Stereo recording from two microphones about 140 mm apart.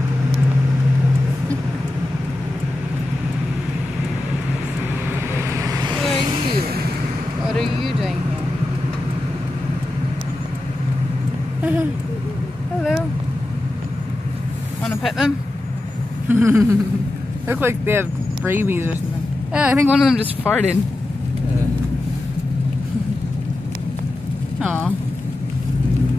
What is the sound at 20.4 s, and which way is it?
Speech, 15° left (ahead or behind).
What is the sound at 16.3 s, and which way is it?
Speech, 15° right (ahead or behind).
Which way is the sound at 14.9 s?
Centre (ahead or behind).